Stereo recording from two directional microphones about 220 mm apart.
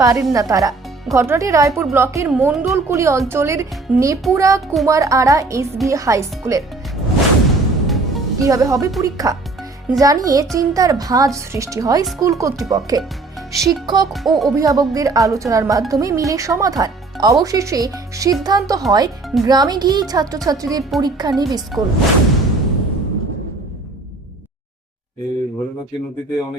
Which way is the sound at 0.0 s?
15° right (ahead or behind).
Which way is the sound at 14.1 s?
Centre (ahead or behind).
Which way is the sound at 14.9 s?
15° right (ahead or behind).